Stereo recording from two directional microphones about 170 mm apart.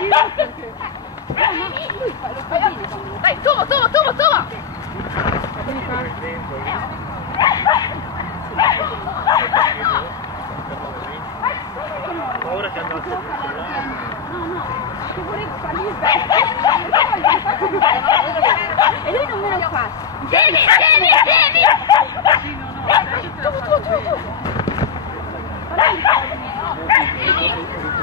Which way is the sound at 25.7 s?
25° left (ahead or behind).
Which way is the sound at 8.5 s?
25° left (ahead or behind).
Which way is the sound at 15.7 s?
20° left (ahead or behind).